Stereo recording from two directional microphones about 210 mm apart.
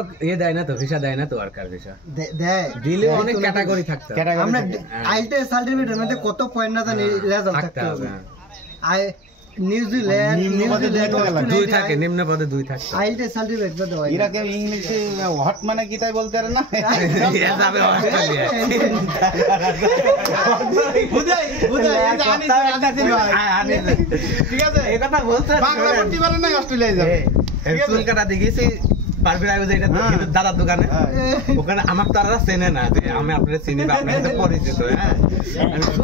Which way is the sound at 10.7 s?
30° right (ahead or behind).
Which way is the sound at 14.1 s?
25° right (ahead or behind).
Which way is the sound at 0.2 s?
45° right (ahead or behind).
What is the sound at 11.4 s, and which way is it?
A man's voice, 50° right (ahead or behind).